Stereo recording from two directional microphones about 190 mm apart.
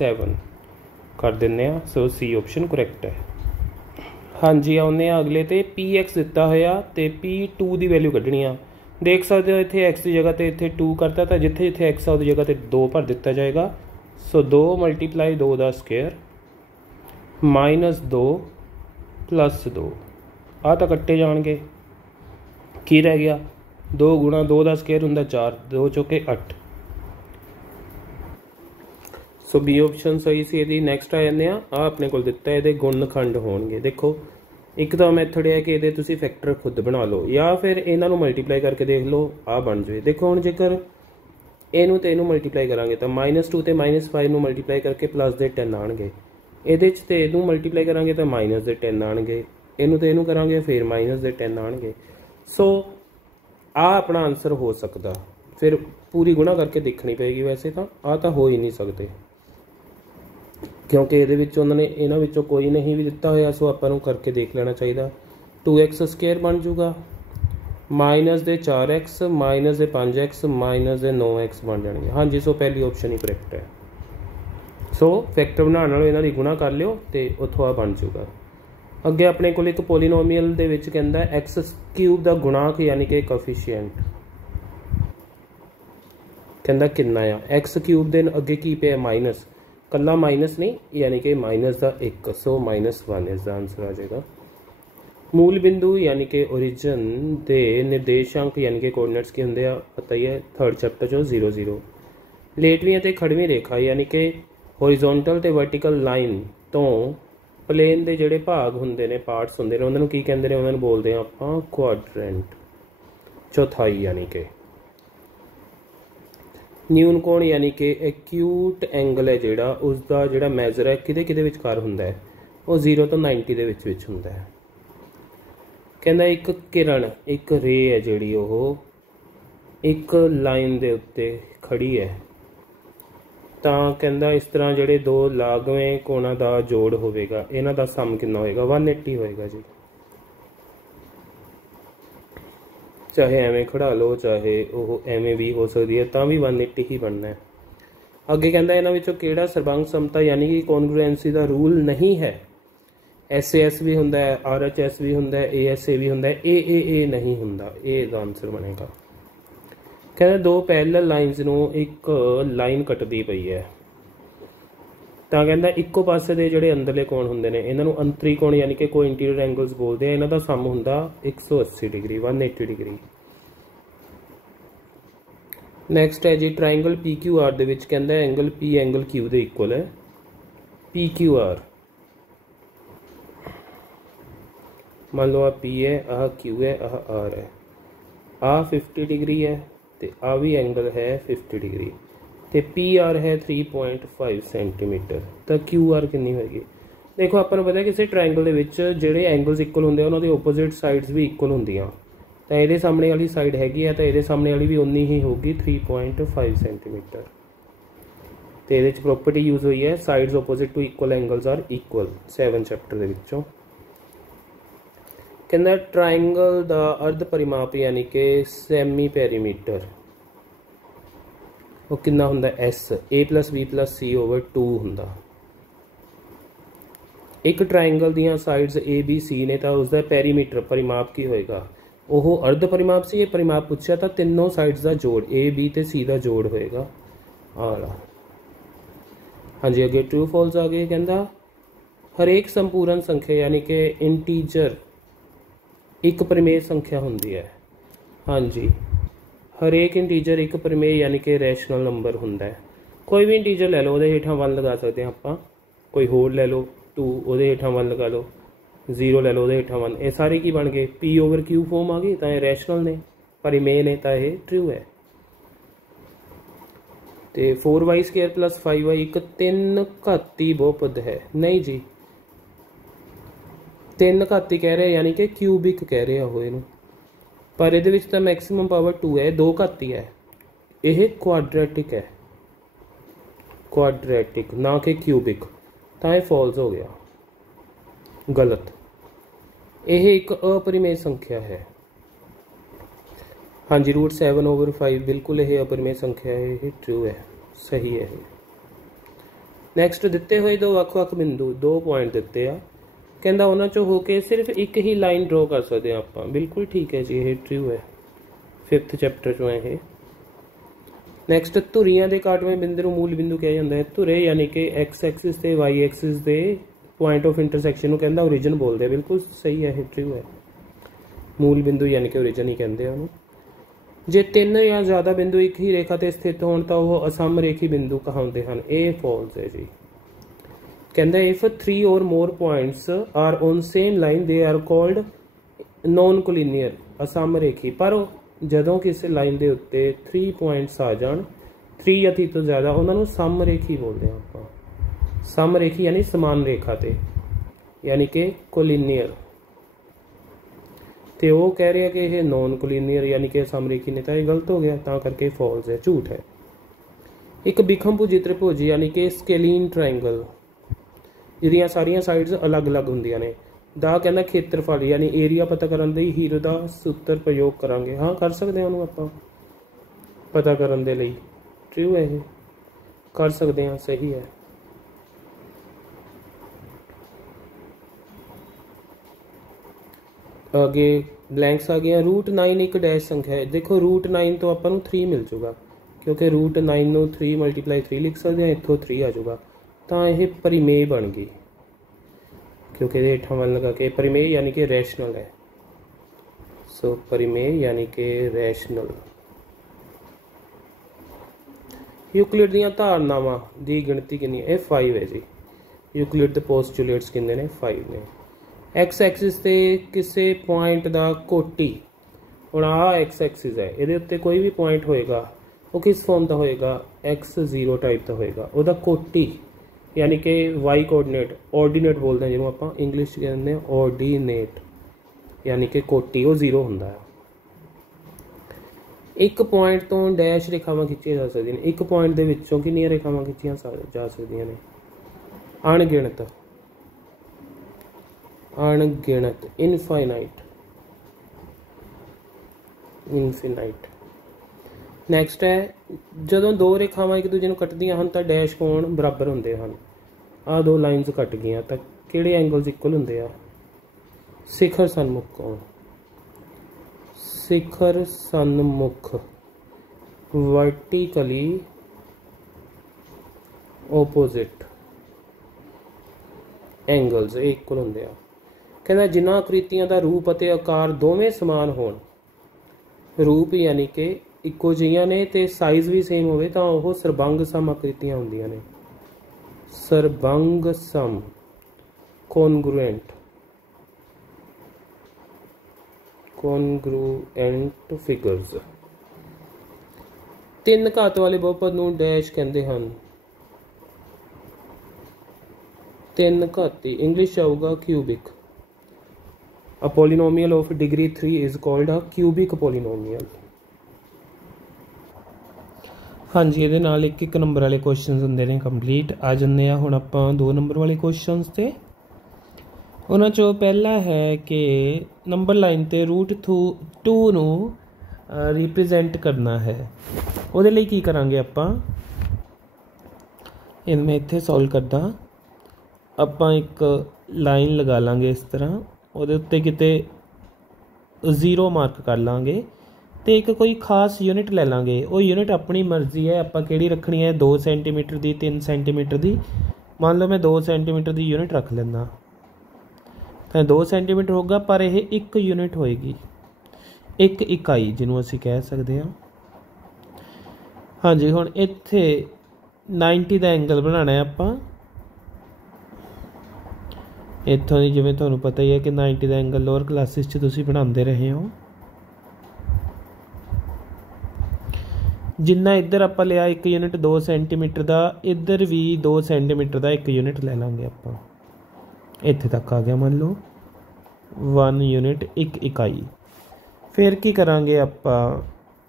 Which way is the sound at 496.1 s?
20° right (ahead or behind).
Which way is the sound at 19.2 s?
5° right (ahead or behind).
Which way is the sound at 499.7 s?
15° right (ahead or behind).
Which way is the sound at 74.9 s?
15° right (ahead or behind).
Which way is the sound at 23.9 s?
5° right (ahead or behind).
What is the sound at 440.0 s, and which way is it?
Speech, 15° right (ahead or behind).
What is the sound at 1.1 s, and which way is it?
Speech, 5° right (ahead or behind).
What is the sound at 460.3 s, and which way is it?
Speech, 15° right (ahead or behind).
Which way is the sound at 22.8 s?
5° right (ahead or behind).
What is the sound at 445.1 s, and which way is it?
Speech, 20° right (ahead or behind).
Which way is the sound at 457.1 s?
15° right (ahead or behind).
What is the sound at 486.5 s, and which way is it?
Speech, 15° right (ahead or behind).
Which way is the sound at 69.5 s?
20° right (ahead or behind).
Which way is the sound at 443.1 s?
15° right (ahead or behind).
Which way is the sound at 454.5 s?
15° right (ahead or behind).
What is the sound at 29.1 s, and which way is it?
Speech, 15° right (ahead or behind).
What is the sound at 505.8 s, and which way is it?
Speech, 20° right (ahead or behind).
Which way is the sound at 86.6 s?
15° right (ahead or behind).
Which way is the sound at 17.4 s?
5° right (ahead or behind).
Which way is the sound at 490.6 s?
20° right (ahead or behind).